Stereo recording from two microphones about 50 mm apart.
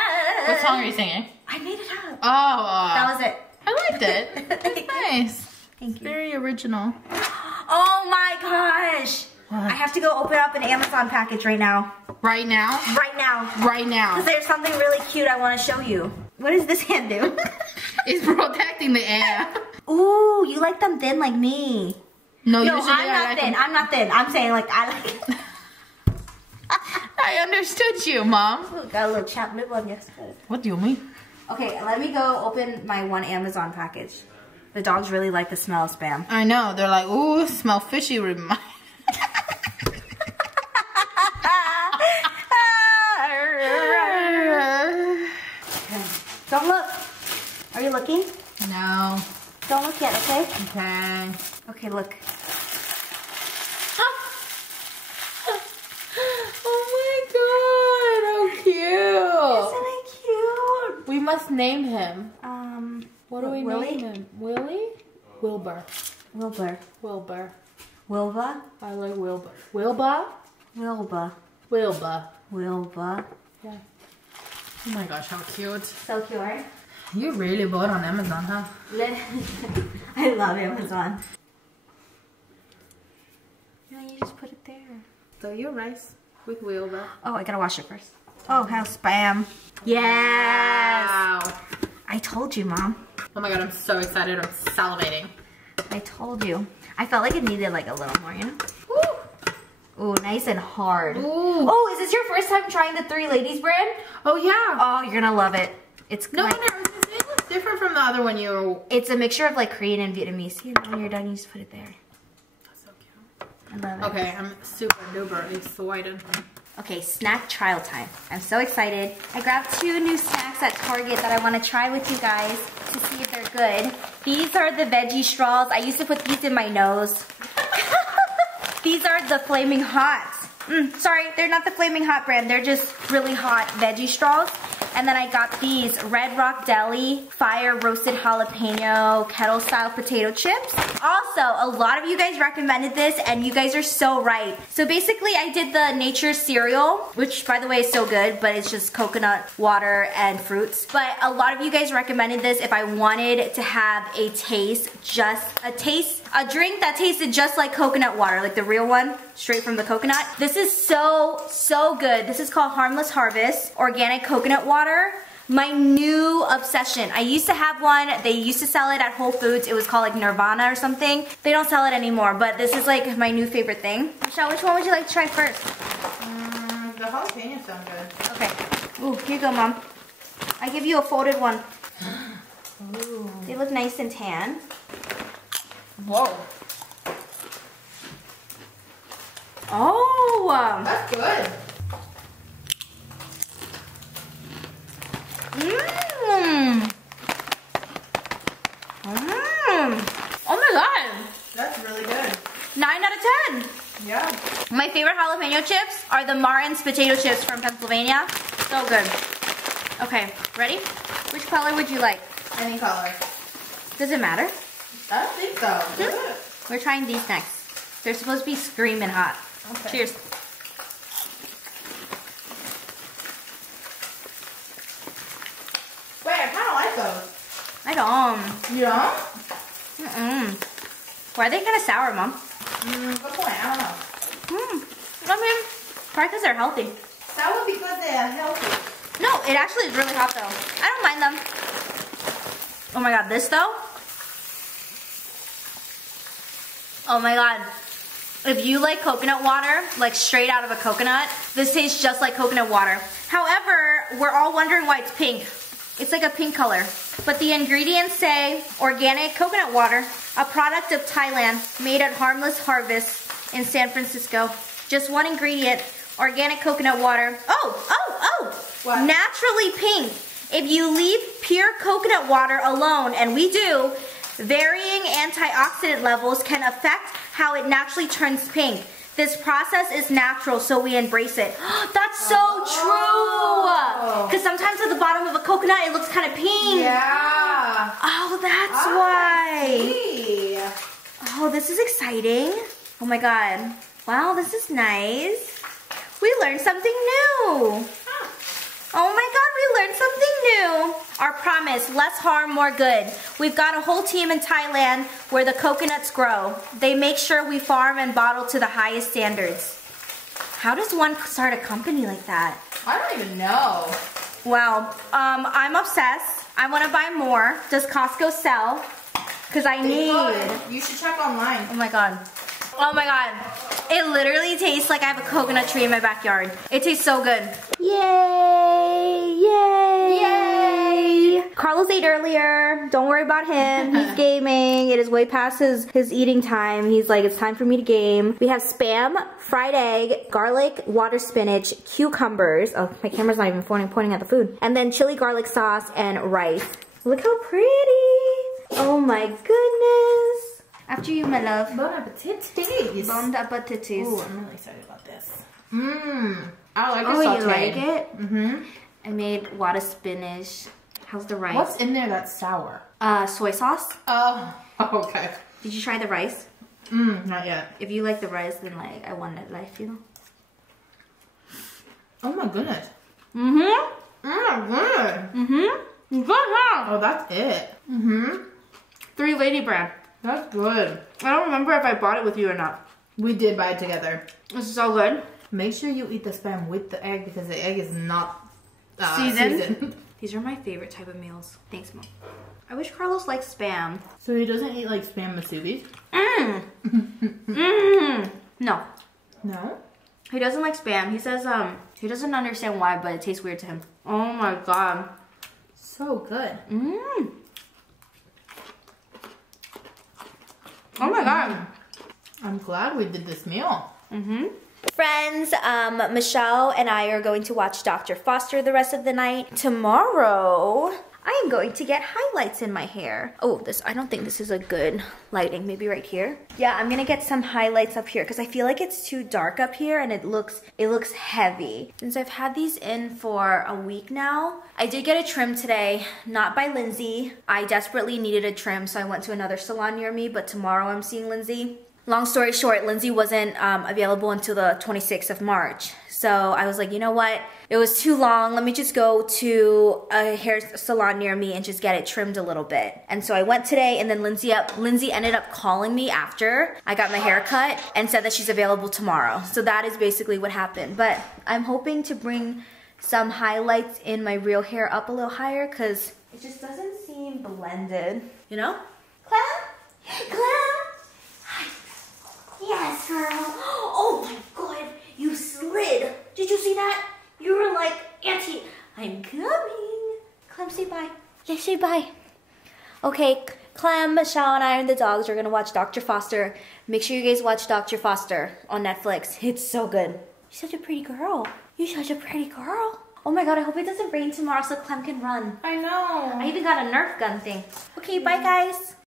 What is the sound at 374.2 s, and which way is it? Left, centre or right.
Speech, right.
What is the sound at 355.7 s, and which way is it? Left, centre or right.
A woman's voice, right.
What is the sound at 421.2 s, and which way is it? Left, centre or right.
A woman's voice, centre.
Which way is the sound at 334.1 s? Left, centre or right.
Centre.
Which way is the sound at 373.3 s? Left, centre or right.
Centre.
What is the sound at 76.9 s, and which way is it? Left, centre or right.
Speech, right.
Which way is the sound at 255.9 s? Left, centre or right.
Right.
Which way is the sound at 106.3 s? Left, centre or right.
Right.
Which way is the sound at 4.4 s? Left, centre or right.
Left.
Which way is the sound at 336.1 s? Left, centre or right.
Centre.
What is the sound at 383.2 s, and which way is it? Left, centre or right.
Speech, right.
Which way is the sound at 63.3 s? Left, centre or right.
Right.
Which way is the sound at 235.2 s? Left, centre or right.
Centre.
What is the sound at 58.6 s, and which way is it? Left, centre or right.
Whimper, right.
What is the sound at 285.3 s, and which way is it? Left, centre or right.
A woman's voice, centre.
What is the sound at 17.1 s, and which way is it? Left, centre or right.
Laughter, left.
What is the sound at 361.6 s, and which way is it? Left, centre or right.
Speech, right.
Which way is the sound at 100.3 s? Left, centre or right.
Centre.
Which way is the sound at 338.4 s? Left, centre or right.
Right.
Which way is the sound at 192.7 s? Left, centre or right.
Centre.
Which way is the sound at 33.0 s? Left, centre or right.
Left.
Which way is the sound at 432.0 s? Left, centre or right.
Centre.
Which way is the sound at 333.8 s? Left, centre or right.
Centre.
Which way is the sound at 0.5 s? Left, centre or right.
Centre.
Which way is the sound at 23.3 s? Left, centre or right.
Left.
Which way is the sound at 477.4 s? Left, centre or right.
Left.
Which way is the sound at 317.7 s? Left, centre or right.
Centre.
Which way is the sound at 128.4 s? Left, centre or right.
Right.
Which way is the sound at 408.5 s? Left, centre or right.
Centre.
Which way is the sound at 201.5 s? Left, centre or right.
Left.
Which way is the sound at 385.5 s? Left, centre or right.
Right.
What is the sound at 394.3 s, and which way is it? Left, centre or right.
A woman's voice, right.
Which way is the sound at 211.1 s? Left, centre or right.
Centre.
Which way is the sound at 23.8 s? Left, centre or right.
Left.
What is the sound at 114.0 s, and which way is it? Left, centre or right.
Speech, right.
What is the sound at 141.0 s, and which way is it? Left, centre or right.
A woman's voice, centre.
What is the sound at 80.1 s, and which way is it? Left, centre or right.
A woman's voice, left.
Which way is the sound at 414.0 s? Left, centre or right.
Centre.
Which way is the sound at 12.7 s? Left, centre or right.
Left.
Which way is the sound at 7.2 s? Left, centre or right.
Left.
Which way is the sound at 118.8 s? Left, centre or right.
Right.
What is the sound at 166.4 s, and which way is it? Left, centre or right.
A woman's voice, centre.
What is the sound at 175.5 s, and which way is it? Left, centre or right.
Speech, right.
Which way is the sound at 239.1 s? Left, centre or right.
Centre.